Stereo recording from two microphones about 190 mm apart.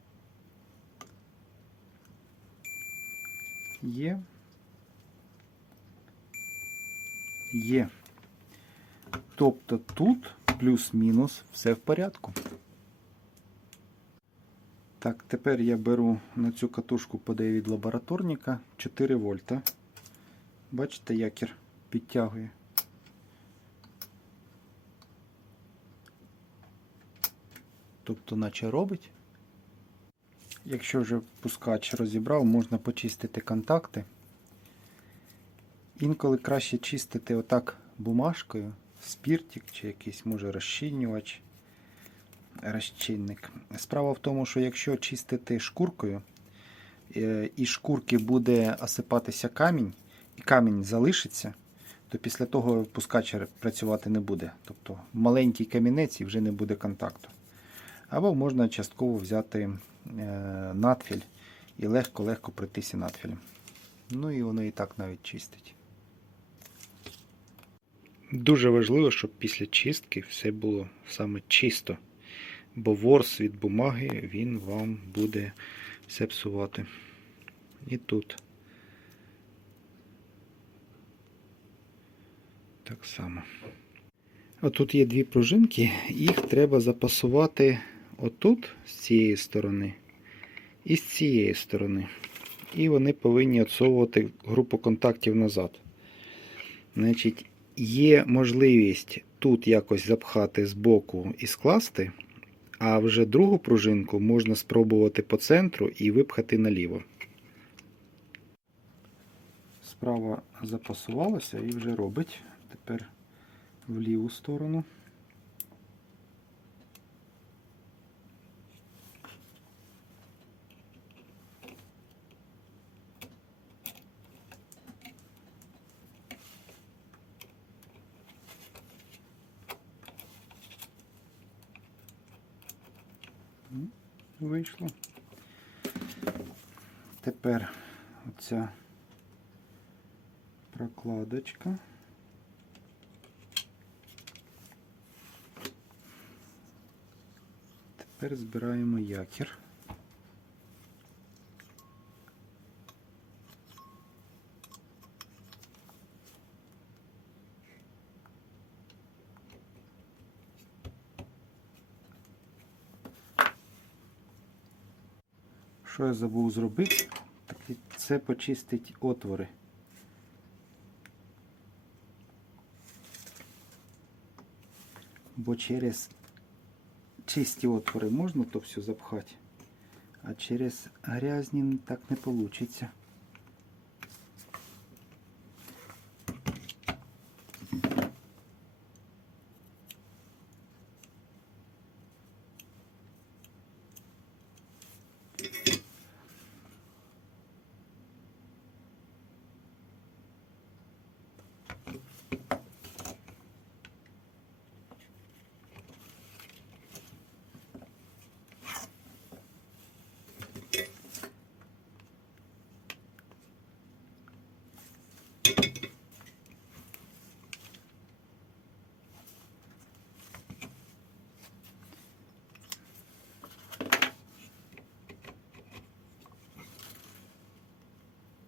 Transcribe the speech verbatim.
Є. Є. Тобто тут плюс-мінус все в порядку. Так, тепер я беру на цю катушку, подаю від лабораторника, чотири вольта. Бачите, якір підтягує. Тобто, наче робить. Якщо вже пускач розібрав, можна почистити контакти. Інколи краще чистити отак бумажкою, спіртик чи якийсь, може, розчинювач, розчинник. Справа в тому, що якщо чистити шкуркою, і шкурки буде осипатися камінь, і камінь залишиться, то після того пускач працювати не буде. Тобто маленький камінець і вже не буде контакту. Або можна частково взяти надфіль і легко-легко пройтися надфілем. Ну і воно і так навіть чистить. Дуже важливо, щоб після чистки все було саме чисто. Бо ворс від бумаги, він вам буде все псувати. І тут. Так само. Отут є дві пружинки, їх треба запасувати отут, з цієї сторони, і з цієї сторони. І вони повинні відсовувати групу контактів назад. Значить, є можливість тут якось запхати збоку і скласти, а вже другу пружинку можна спробувати по центру і випхати наліво. Справа запасувалася і вже робить. Тепер в ліву сторону. Вийшло. Тепер оця прокладочка. Тепер збираємо якір. Що я забув зробити, це почистить отвори. Бо через чисті отвори можна то все запхати, а через грязні так не вийде.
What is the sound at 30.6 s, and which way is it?
Speech, centre (ahead or behind).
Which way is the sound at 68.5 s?
5° left (ahead or behind).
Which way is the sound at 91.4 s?
20° left (ahead or behind).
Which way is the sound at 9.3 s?
15° right (ahead or behind).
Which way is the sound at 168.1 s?
5° right (ahead or behind).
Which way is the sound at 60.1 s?
15° right (ahead or behind).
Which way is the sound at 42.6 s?
Centre (ahead or behind).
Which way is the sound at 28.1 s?
Centre (ahead or behind).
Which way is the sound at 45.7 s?
Centre (ahead or behind).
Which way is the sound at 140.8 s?
10° left (ahead or behind).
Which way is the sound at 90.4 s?
15° left (ahead or behind).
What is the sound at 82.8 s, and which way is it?
Speech, 10° left (ahead or behind).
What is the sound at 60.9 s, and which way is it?
Speech, 5° right (ahead or behind).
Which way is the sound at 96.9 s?
20° left (ahead or behind).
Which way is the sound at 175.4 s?
10° right (ahead or behind).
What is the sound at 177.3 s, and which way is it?
Speech, 10° right (ahead or behind).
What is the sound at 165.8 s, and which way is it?
Speech, 10° right (ahead or behind).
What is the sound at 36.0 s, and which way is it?
Speech, centre (ahead or behind).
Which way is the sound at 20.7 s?
Centre (ahead or behind).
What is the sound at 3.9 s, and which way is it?
Speech, 5° left (ahead or behind).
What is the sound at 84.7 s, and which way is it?
Speech, 25° left (ahead or behind).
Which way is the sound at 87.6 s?
15° left (ahead or behind).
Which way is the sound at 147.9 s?
Centre (ahead or behind).